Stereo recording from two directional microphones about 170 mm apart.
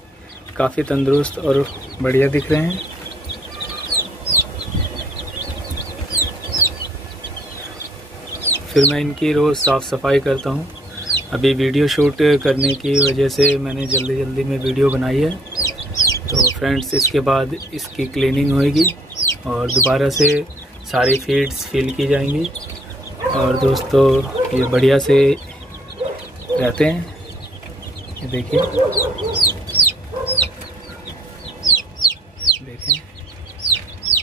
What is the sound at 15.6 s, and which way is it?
Chicken, 20° left (ahead or behind).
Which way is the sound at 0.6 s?
5° left (ahead or behind).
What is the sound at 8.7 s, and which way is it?
Speech, centre (ahead or behind).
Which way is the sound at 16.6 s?
Centre (ahead or behind).